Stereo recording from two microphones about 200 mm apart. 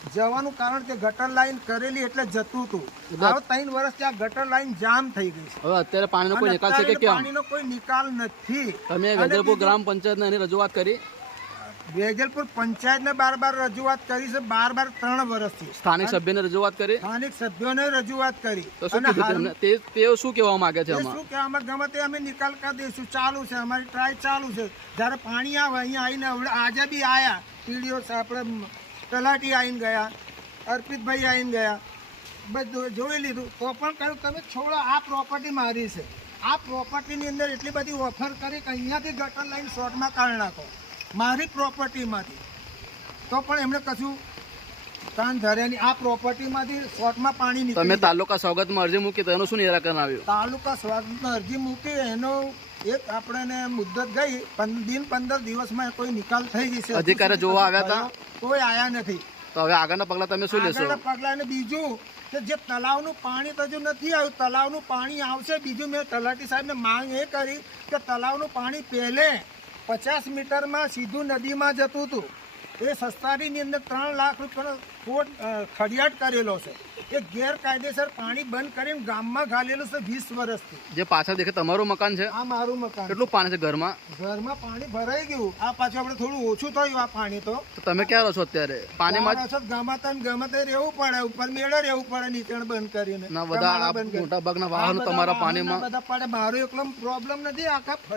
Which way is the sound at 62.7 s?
15° right (ahead or behind).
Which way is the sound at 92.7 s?
5° right (ahead or behind).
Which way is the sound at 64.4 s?
25° right (ahead or behind).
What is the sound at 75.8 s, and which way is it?
Speech, 10° right (ahead or behind).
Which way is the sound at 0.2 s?
15° right (ahead or behind).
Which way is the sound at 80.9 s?
10° right (ahead or behind).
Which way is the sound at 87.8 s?
10° right (ahead or behind).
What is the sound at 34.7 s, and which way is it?
Speech, 15° right (ahead or behind).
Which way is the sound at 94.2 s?
20° right (ahead or behind).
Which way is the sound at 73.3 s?
10° right (ahead or behind).